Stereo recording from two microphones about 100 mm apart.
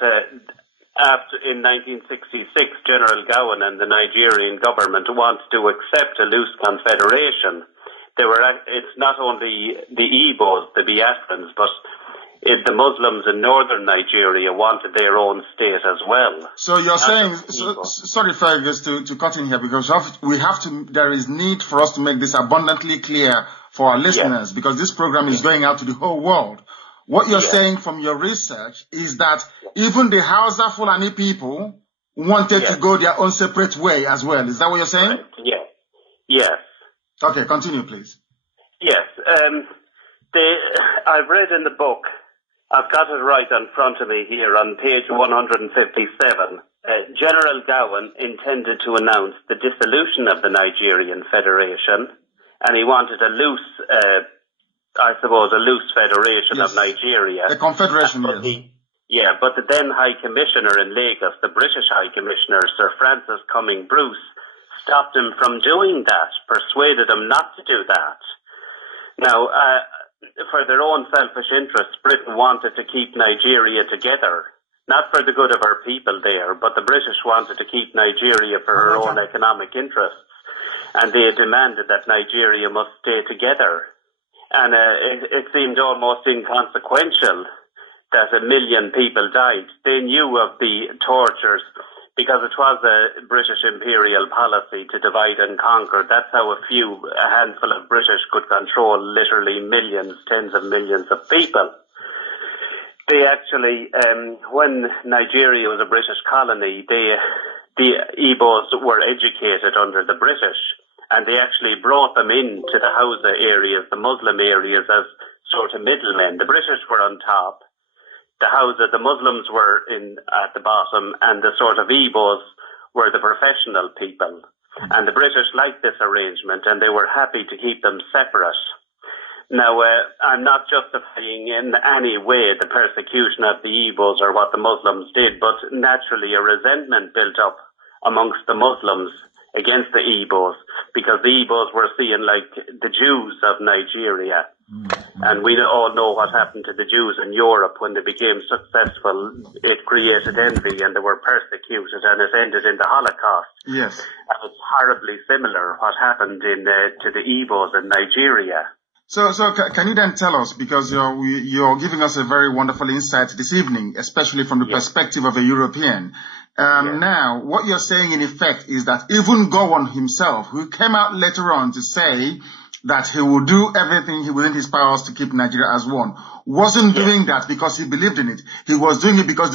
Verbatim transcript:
uh, after in nineteen sixty-six, General Gowan and the Nigerian government wanted to accept a loose confederation. They were, it's not only the Igbos, the Biafrans, but if the Muslims in northern Nigeria wanted their own state as well. So you're saying, so, sorry Fergus to, to cut in here, because we have to, there is need for us to make this abundantly clear for our listeners, yes. because this program is going out to the whole world. What you're yes. saying from your research is that even the Hausa Fulani people wanted yes. to go their own separate way as well. Is that what you're saying? Right. Yes. Yes. Okay, continue, please. Yes. Um, they, I've read in the book, I've got it right in front of me here on page one hundred fifty-seven. Uh, General Gowan intended to announce the dissolution of the Nigerian Federation, and he wanted a loose, uh, I suppose, a loose federation yes. of Nigeria. The Confederation, uh, yes. He, yeah, but the then High Commissioner in Lagos, the British High Commissioner, Sir Francis Cumming Bruce, stopped him from doing that, persuaded him not to do that. Now, uh, for their own selfish interests, Britain wanted to keep Nigeria together. Not for the good of our people there, but the British wanted to keep Nigeria for her own economic interests. And they demanded that Nigeria must stay together. And uh, it, it seemed almost inconsequential that a million people died. They knew of the tortures because it was a British imperial policy to divide and conquer. That's how a few, a handful of British could control literally millions, tens of millions of people. They actually, um, when Nigeria was a British colony, they, the Igbos were educated under the British, and they actually brought them into the Hausa areas, the Muslim areas, as sort of middlemen. The British were on top. The Hausa, the Muslims were in at the bottom, and the sort of Igbos were the professional people. And the British liked this arrangement, and they were happy to keep them separate. Now, uh, I'm not justifying in any way the persecution of the Igbos or what the Muslims did, but naturally a resentment built up amongst the Muslims against the Igbos, because the Igbos were seen like the Jews of Nigeria. Mm-hmm. And we all know what happened to the Jews in Europe when they became successful. It created envy and they were persecuted, and it ended in the Holocaust. Yes. And it's horribly similar what happened in uh, to the Igbos in Nigeria. So, so can you then tell us, because you're, you're giving us a very wonderful insight this evening, especially from the yes. perspective of a European. Um, yes. Now, what you're saying in effect is that even Gowan himself, who came out later on to say that he will do everything within his powers to keep Nigeria as one, wasn't yes. doing that because he believed in it. He was doing it because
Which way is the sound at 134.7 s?
45° left (ahead or behind).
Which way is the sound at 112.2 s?
55° left (ahead or behind).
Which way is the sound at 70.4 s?
55° left (ahead or behind).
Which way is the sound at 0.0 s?
60° left (ahead or behind).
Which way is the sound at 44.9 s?
60° left (ahead or behind).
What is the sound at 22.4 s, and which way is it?
A man's voice, 60° left (ahead or behind).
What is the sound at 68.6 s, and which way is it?
Radio, 60° left (ahead or behind).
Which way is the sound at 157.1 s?
35° left (ahead or behind).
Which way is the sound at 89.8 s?
60° left (ahead or behind).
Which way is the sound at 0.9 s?
50° left (ahead or behind).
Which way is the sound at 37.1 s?
60° left (ahead or behind).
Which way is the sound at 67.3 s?
50° left (ahead or behind).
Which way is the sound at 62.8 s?
60° left (ahead or behind).